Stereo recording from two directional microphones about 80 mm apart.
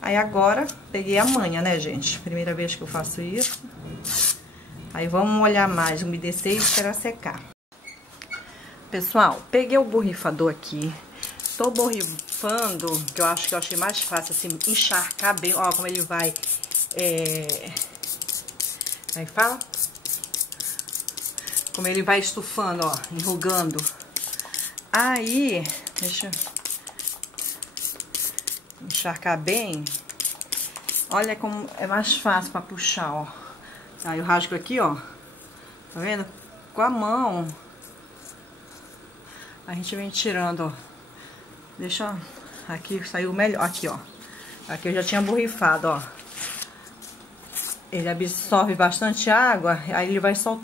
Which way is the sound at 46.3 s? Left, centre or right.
Centre.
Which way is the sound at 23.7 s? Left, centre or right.
Left.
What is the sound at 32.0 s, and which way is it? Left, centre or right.
A woman's voice, centre.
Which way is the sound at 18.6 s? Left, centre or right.
Left.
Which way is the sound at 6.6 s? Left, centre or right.
Centre.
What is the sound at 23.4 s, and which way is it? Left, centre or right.
Speech, left.